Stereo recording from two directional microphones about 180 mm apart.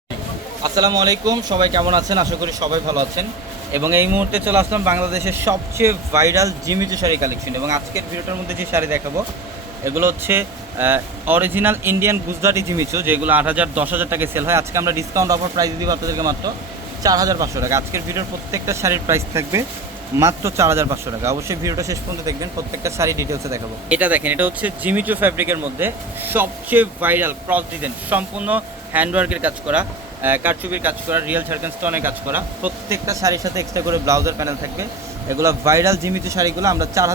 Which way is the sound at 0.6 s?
20° right (ahead or behind).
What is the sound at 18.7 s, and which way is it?
Speech, 15° right (ahead or behind).